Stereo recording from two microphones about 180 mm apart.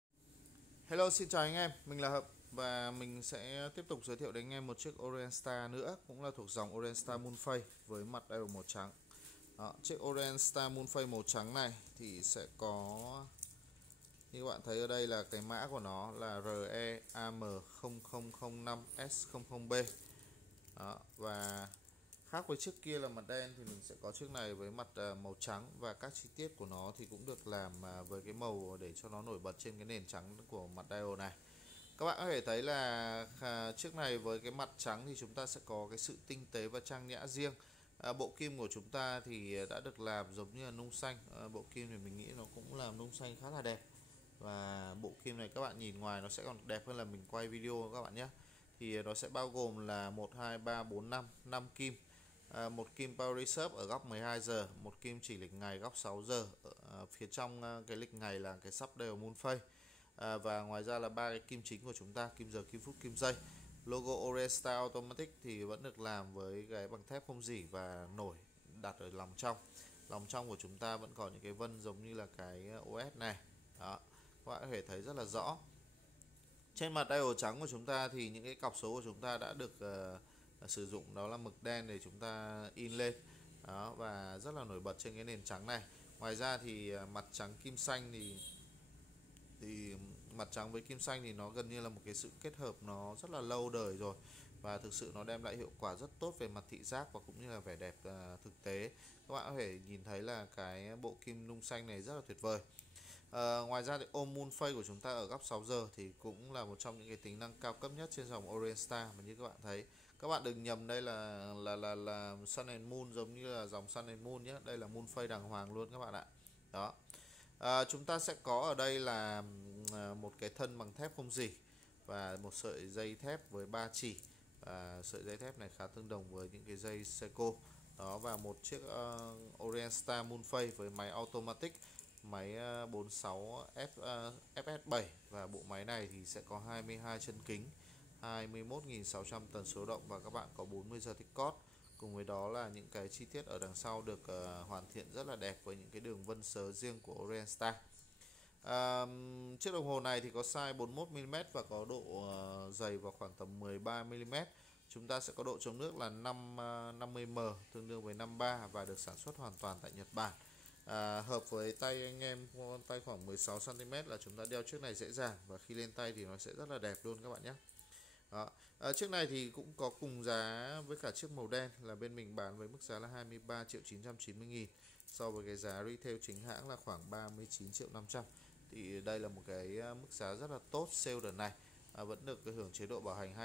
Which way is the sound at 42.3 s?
30° left (ahead or behind).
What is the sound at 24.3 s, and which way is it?
Speech, centre (ahead or behind).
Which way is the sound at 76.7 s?
Centre (ahead or behind).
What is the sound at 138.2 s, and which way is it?
Speech, centre (ahead or behind).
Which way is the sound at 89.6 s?
5° left (ahead or behind).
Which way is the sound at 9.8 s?
35° left (ahead or behind).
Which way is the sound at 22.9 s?
15° right (ahead or behind).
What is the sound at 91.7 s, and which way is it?
Speech, centre (ahead or behind).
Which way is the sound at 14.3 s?
25° left (ahead or behind).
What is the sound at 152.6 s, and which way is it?
Speech, 10° left (ahead or behind).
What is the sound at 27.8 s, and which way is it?
Speech, centre (ahead or behind).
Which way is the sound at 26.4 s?
30° left (ahead or behind).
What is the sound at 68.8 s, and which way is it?
A man's voice, centre (ahead or behind).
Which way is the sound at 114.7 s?
5° left (ahead or behind).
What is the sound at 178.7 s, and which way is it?
Speech, centre (ahead or behind).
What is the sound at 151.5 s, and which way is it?
Speech, 25° left (ahead or behind).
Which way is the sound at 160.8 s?
5° left (ahead or behind).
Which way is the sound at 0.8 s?
Centre (ahead or behind).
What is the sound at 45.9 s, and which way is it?
Speech, 5° left (ahead or behind).